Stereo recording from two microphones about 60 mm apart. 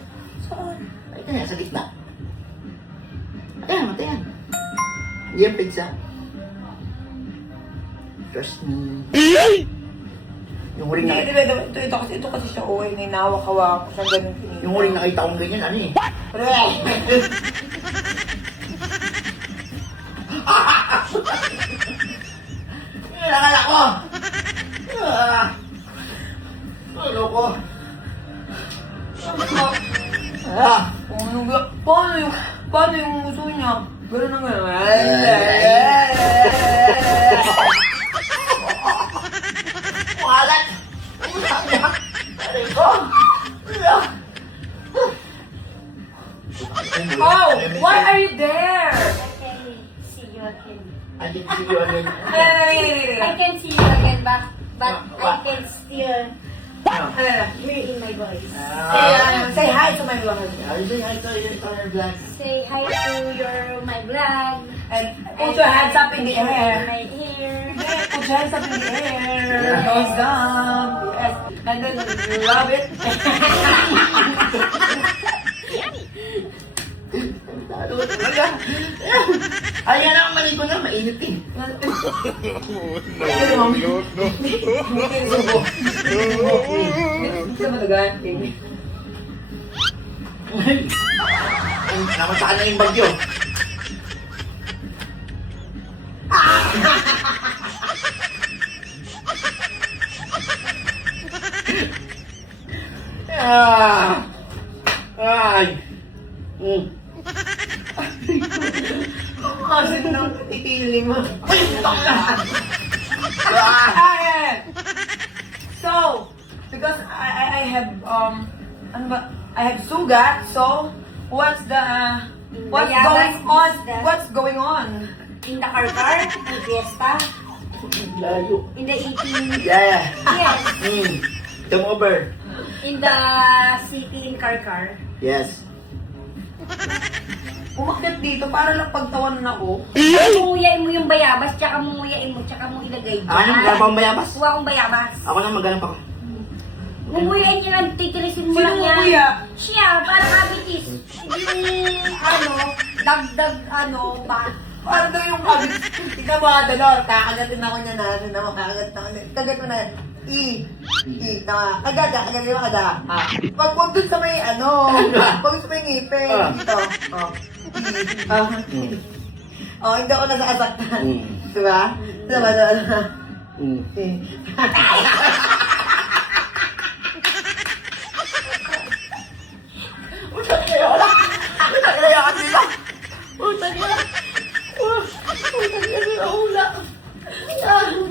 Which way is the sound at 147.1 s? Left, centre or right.
Right.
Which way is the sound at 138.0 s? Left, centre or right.
Right.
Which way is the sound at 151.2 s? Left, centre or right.
Centre.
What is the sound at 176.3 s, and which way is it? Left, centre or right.
Snicker, right.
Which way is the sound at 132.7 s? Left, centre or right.
Right.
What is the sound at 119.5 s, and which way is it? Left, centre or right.
A woman's voice, right.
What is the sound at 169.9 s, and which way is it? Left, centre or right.
A man's voice, right.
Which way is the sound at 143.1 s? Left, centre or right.
Right.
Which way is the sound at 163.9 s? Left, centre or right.
Right.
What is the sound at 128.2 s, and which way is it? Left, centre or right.
A woman's voice, right.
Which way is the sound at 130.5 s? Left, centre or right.
Centre.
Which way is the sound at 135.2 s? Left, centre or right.
Right.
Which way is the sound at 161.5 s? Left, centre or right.
Right.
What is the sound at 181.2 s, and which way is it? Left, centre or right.
Snicker, centre.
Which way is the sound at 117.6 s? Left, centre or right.
Right.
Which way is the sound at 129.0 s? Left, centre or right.
Centre.